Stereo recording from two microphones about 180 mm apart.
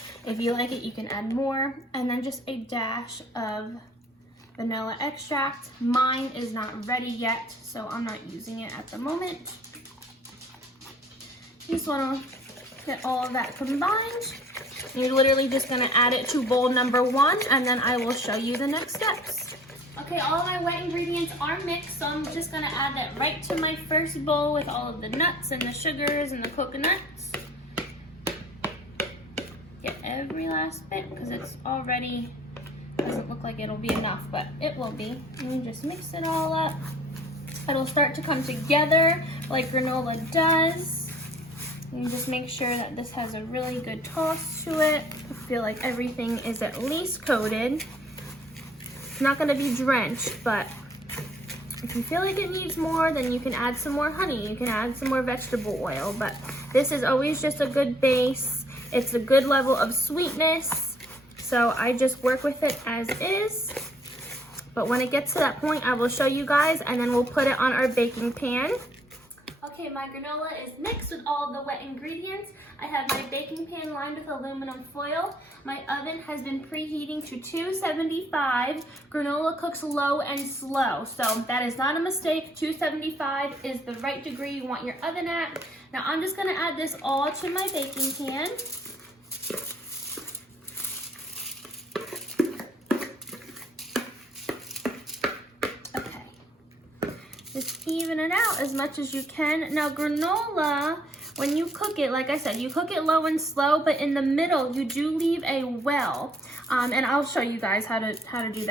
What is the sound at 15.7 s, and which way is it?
A woman's voice, 30° left (ahead or behind).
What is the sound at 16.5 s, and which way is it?
A woman's voice, 15° left (ahead or behind).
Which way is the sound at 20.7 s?
10° left (ahead or behind).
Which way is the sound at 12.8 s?
15° left (ahead or behind).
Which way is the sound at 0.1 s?
20° left (ahead or behind).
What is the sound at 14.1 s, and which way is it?
Speech, centre (ahead or behind).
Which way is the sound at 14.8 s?
15° left (ahead or behind).